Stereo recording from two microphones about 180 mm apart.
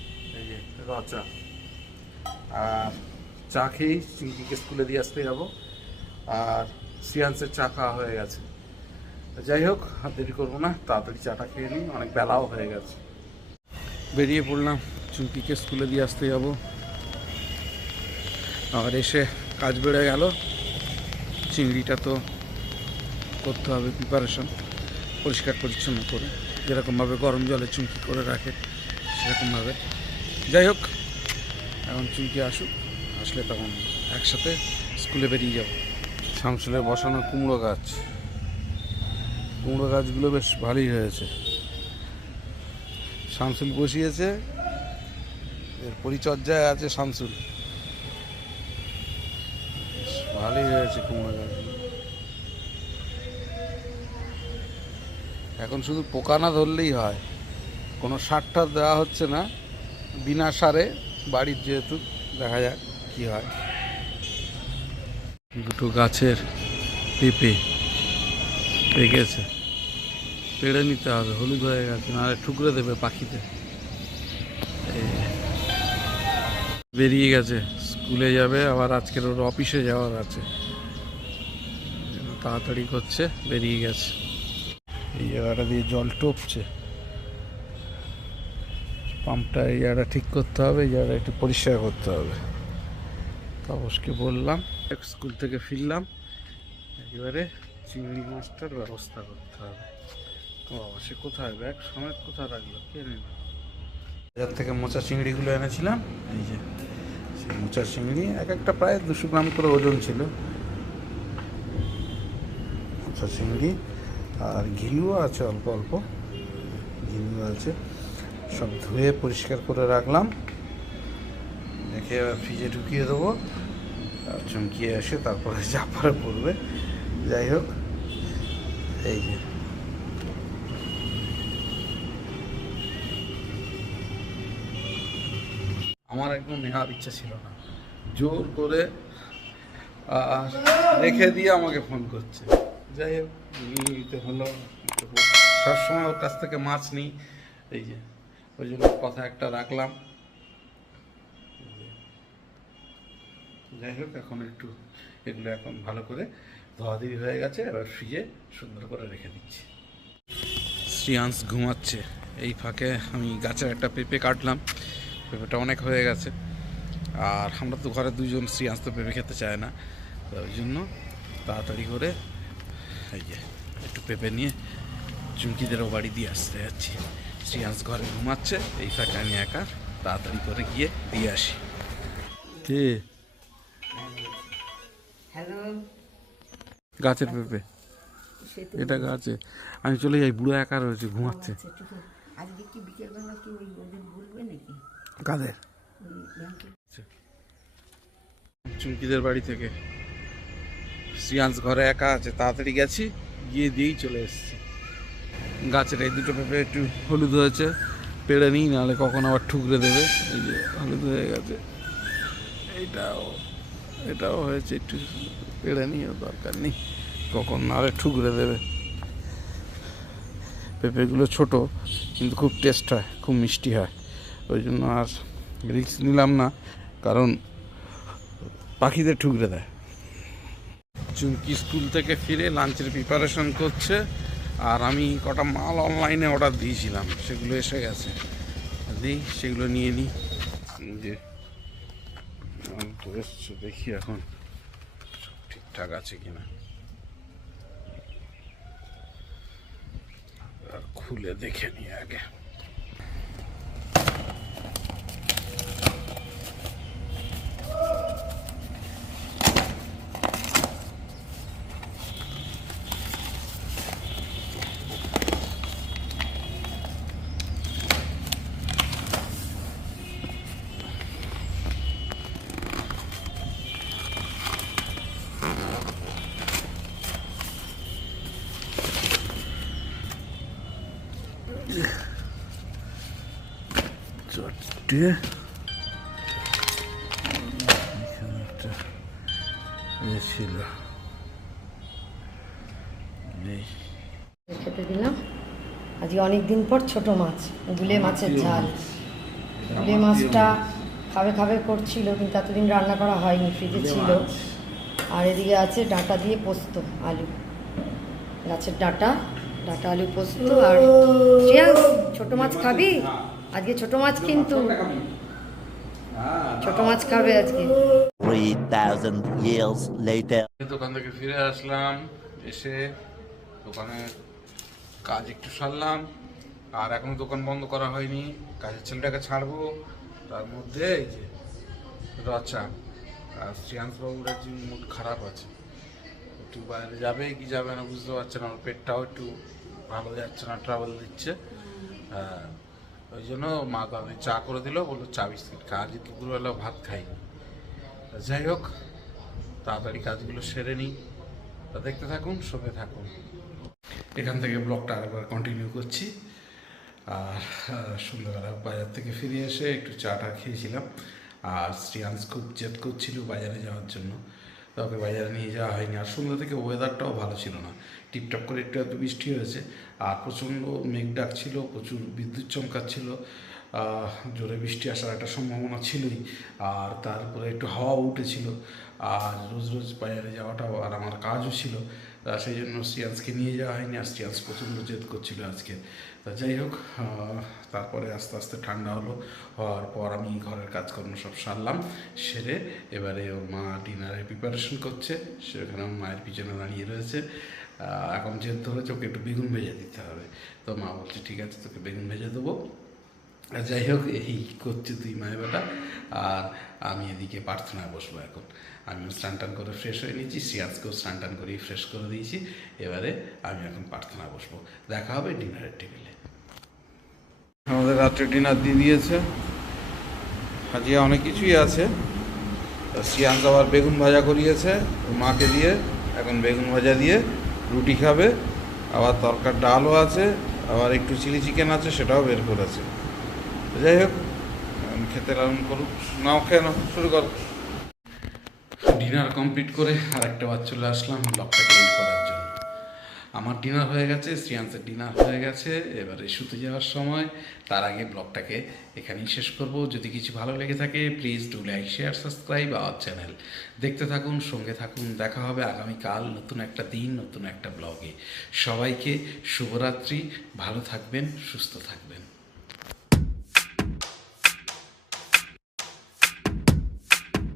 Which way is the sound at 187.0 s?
10° right (ahead or behind).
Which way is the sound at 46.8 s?
5° right (ahead or behind).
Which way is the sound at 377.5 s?
5° right (ahead or behind).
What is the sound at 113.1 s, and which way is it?
Speech, 20° right (ahead or behind).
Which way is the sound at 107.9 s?
15° right (ahead or behind).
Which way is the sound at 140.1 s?
5° right (ahead or behind).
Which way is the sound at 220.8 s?
10° right (ahead or behind).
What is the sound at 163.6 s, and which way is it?
Speech, centre (ahead or behind).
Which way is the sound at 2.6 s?
15° right (ahead or behind).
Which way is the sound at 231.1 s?
Centre (ahead or behind).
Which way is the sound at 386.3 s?
5° right (ahead or behind).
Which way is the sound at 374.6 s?
5° right (ahead or behind).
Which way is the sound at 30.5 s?
Centre (ahead or behind).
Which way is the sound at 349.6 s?
Centre (ahead or behind).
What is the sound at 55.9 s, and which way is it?
Speech, 5° right (ahead or behind).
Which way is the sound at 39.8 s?
10° right (ahead or behind).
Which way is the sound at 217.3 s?
5° right (ahead or behind).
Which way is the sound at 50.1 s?
Centre (ahead or behind).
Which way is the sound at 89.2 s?
5° right (ahead or behind).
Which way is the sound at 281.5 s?
15° right (ahead or behind).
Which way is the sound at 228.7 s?
10° right (ahead or behind).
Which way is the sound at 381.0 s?
Centre (ahead or behind).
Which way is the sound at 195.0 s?
15° right (ahead or behind).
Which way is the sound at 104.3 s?
Centre (ahead or behind).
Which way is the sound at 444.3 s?
Centre (ahead or behind).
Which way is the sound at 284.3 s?
15° right (ahead or behind).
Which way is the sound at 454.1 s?
Centre (ahead or behind).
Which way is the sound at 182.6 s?
10° right (ahead or behind).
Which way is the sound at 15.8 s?
5° right (ahead or behind).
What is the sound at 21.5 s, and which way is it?
Speech, 5° right (ahead or behind).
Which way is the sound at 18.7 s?
5° left (ahead or behind).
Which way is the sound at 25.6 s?
5° left (ahead or behind).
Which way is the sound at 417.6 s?
Centre (ahead or behind).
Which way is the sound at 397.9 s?
5° right (ahead or behind).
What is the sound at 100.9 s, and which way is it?
Speech, 5° right (ahead or behind).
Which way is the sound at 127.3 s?
20° right (ahead or behind).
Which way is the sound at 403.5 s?
Centre (ahead or behind).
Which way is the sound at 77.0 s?
Centre (ahead or behind).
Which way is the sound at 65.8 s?
Centre (ahead or behind).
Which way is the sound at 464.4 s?
Centre (ahead or behind).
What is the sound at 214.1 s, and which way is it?
Speech, 10° right (ahead or behind).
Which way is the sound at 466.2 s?
Centre (ahead or behind).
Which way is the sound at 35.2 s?
Centre (ahead or behind).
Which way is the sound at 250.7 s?
5° left (ahead or behind).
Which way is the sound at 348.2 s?
Centre (ahead or behind).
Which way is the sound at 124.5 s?
5° right (ahead or behind).